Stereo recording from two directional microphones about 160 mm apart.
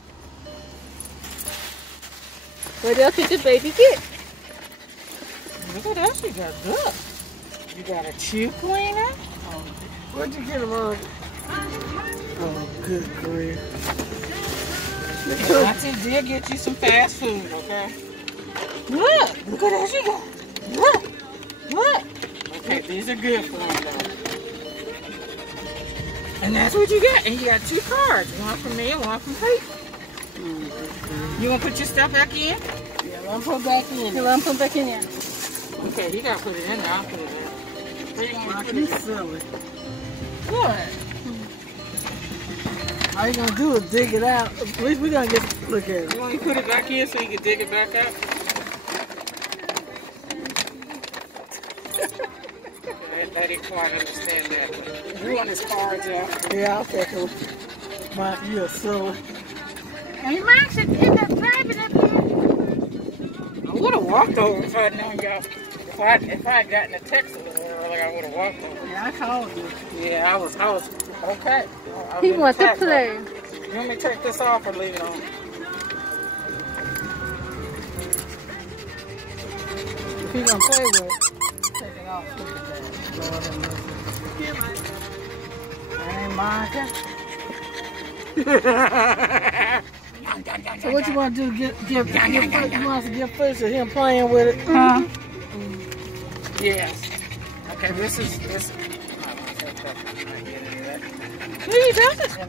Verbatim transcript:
What else did the baby get? Look what else you got. Look. You got a chew cleaner? Oh, what'd you get him on? Oh, good grief. Auntie did get you some fast food, okay? Look. Look what else you got. Look. Look. Okay, these are good for him, though. And that's what you got. And you got two cards. One from me and one from Pete. Mm-hmm. You want to put your stuff back in? Yeah, let him put back in. Yeah, let him put back in there. Okay, he got to put it in there. I'll put it in. Where you going to put it in? Silly. What? All you going to do is dig it out. At least we're going to get to look at it. You want to put it back in so you can dig it back out? I didn't quite understand that. You want his cards out? Yeah, I'll take them. My, you're silly. Hey, Max, it's in that private up here. I would have walked over if I'd known y'all. If I if I had gotten a text a little earlier, I would have walked over. Yeah, I called you. Yeah, I was I was okay. I he wants to play. Off. You want me to take this off or leave it on? If he's gonna play with it, take it off. Look at that. Lord have mercy. Ain't Monica. So what you want to do? Get, give, give, give, you want to give first of him playing with it? Huh? Mm-hmm. Yes. Okay, this is this. Who are you talking to?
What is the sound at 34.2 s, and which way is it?
Speech, 20° right (ahead or behind).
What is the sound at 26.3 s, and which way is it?
Speech, 35° left (ahead or behind).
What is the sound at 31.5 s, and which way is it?
Speech, 55° left (ahead or behind).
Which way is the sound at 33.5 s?
30° left (ahead or behind).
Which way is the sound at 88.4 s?
35° left (ahead or behind).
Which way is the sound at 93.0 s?
Centre (ahead or behind).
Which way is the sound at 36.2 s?
30° left (ahead or behind).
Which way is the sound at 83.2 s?
20° left (ahead or behind).